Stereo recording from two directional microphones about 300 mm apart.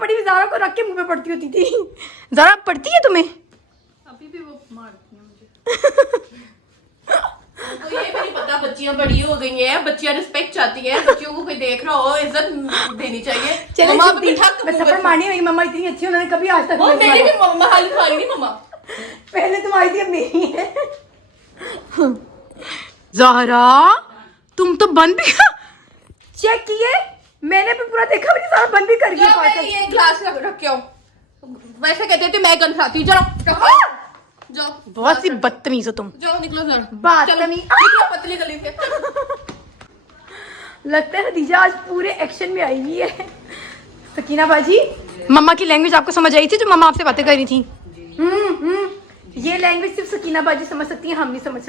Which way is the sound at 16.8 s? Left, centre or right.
Centre.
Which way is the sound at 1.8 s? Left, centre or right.
Centre.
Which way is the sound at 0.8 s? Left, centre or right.
Centre.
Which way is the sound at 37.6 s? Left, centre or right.
Centre.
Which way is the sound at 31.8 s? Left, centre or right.
Centre.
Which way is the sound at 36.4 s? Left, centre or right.
Centre.